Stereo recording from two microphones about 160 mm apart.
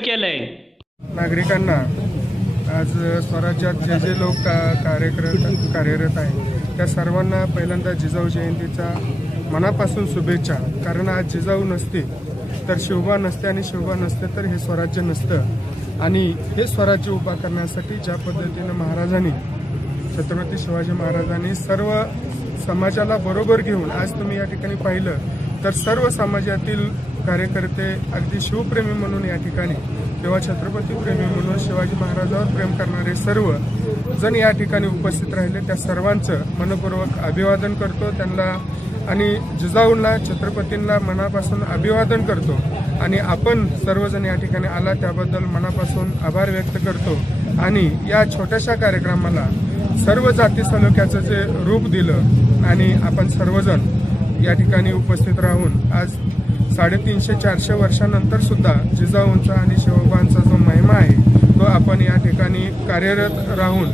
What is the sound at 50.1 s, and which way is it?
Speech, 10° left (ahead or behind).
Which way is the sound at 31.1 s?
15° left (ahead or behind).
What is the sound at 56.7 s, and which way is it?
Speech, 10° left (ahead or behind).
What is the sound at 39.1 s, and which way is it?
Speech, 10° left (ahead or behind).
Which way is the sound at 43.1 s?
10° left (ahead or behind).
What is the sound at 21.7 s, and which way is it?
Speech, 15° left (ahead or behind).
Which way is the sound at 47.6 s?
10° left (ahead or behind).